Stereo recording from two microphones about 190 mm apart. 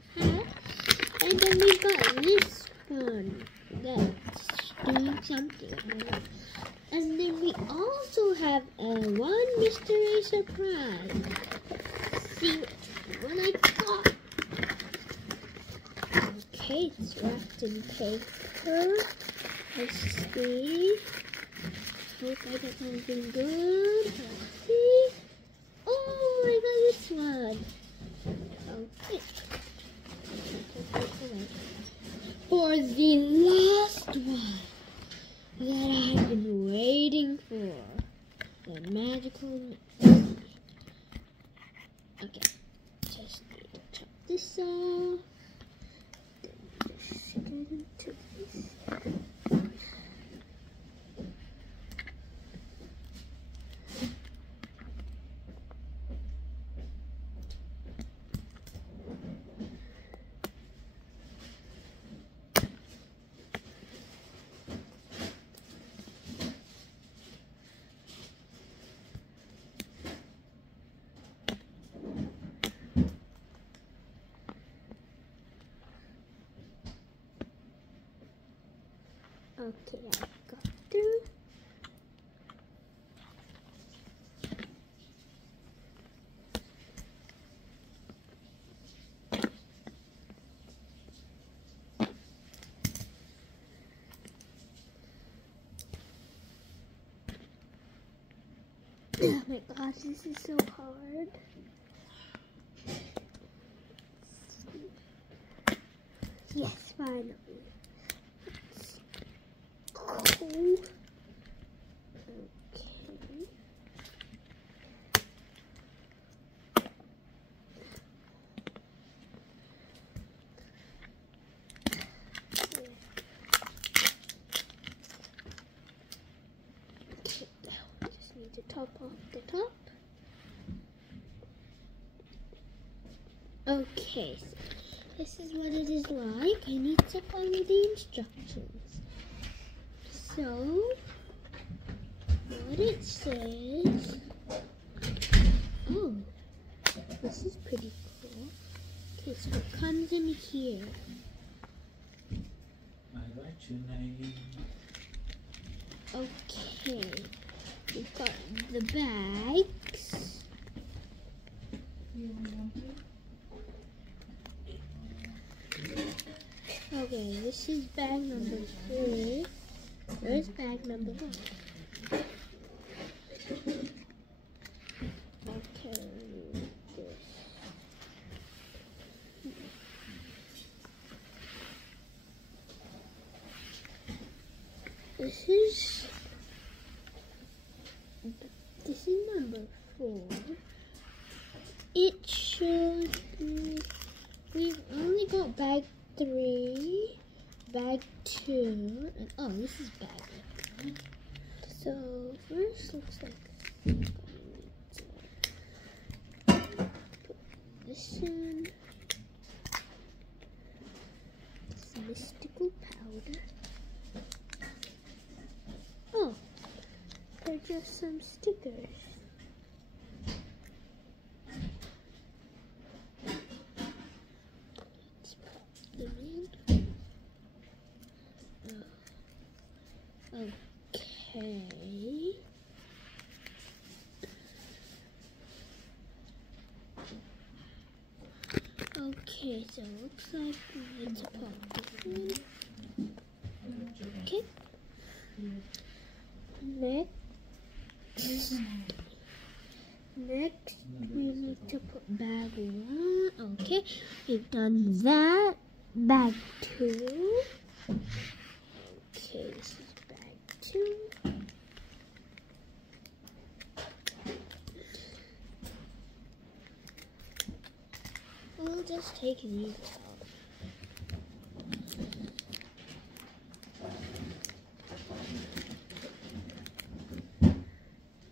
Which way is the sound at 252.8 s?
25° right (ahead or behind).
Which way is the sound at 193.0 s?
10° right (ahead or behind).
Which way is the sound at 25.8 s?
20° right (ahead or behind).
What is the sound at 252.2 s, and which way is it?
A woman's voice, 20° right (ahead or behind).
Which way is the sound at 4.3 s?
10° left (ahead or behind).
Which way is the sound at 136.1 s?
25° right (ahead or behind).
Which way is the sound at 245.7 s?
20° right (ahead or behind).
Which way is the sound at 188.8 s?
20° right (ahead or behind).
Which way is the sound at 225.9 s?
25° right (ahead or behind).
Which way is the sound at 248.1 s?
20° right (ahead or behind).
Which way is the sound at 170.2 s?
20° right (ahead or behind).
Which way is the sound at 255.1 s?
20° right (ahead or behind).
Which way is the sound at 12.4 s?
5° left (ahead or behind).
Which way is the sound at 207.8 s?
20° right (ahead or behind).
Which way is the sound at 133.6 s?
20° right (ahead or behind).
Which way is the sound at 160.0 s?
20° right (ahead or behind).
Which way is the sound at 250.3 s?
15° right (ahead or behind).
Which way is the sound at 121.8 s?
5° right (ahead or behind).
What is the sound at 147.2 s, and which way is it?
Speech, 20° right (ahead or behind).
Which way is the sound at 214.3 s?
Centre (ahead or behind).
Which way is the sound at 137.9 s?
20° right (ahead or behind).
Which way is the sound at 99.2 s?
20° right (ahead or behind).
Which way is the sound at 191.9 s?
25° right (ahead or behind).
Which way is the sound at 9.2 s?
25° right (ahead or behind).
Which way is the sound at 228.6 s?
20° right (ahead or behind).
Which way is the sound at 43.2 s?
25° right (ahead or behind).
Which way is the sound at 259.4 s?
5° left (ahead or behind).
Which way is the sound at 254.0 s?
Centre (ahead or behind).